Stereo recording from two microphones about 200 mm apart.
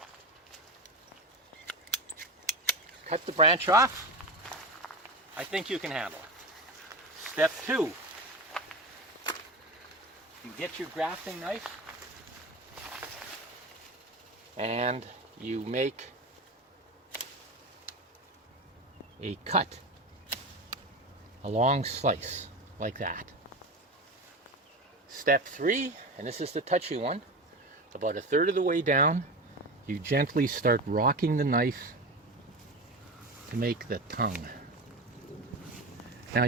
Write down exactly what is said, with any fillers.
Cut the branch off. I think you can handle it. Step two, you get your grafting knife and you make a cut, a long slice like that. Step three, and this is the touchy one, about a third of the way down, you gently start rocking the knife to make the tongue. Now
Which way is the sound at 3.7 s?
15° right (ahead or behind).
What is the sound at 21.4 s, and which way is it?
Speech, 35° right (ahead or behind).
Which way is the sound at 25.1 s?
45° right (ahead or behind).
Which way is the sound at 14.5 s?
30° right (ahead or behind).